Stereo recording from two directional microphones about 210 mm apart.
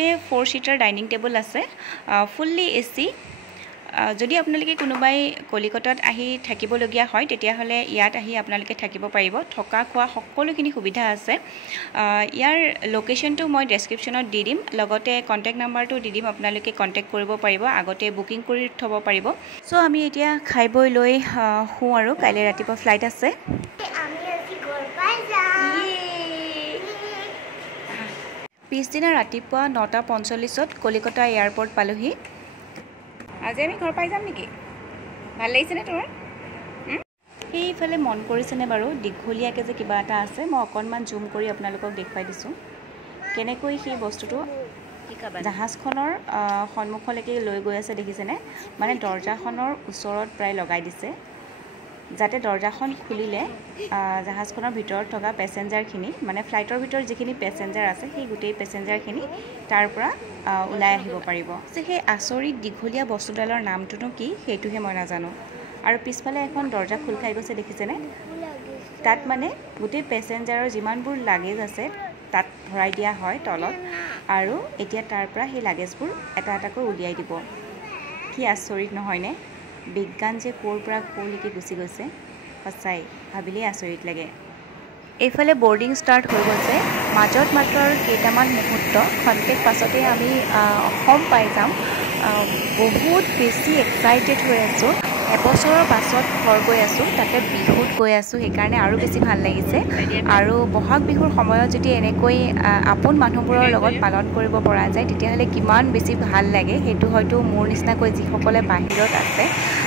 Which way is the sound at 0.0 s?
30° right (ahead or behind).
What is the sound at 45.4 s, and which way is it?
A woman's voice, 20° right (ahead or behind).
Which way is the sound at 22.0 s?
45° right (ahead or behind).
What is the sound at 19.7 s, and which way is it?
A woman's voice, 50° right (ahead or behind).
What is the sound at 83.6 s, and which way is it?
A woman's voice, 20° right (ahead or behind).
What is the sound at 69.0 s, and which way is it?
A woman's voice, 20° right (ahead or behind).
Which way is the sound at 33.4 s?
Centre (ahead or behind).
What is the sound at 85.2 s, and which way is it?
A woman's voice, 45° right (ahead or behind).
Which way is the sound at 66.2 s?
25° right (ahead or behind).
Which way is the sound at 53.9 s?
20° right (ahead or behind).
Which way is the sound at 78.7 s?
20° right (ahead or behind).